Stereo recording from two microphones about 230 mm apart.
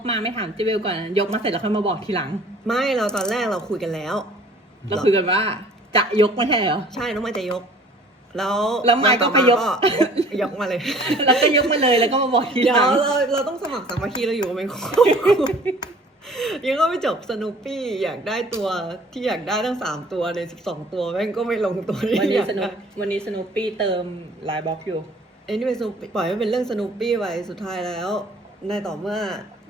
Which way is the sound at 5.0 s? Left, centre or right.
Right.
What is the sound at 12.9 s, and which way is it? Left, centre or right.
Speech, centre.